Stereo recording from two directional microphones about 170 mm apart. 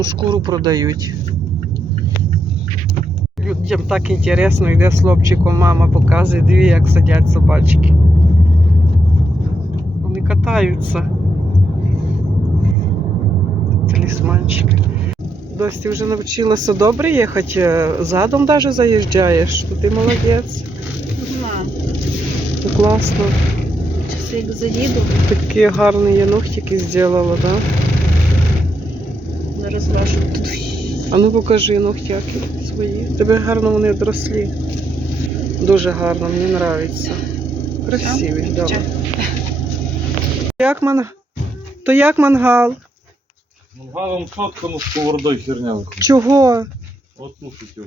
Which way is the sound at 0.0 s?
30° right (ahead or behind).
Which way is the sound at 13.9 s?
10° right (ahead or behind).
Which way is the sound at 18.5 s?
30° right (ahead or behind).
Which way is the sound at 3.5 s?
5° right (ahead or behind).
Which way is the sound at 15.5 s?
20° right (ahead or behind).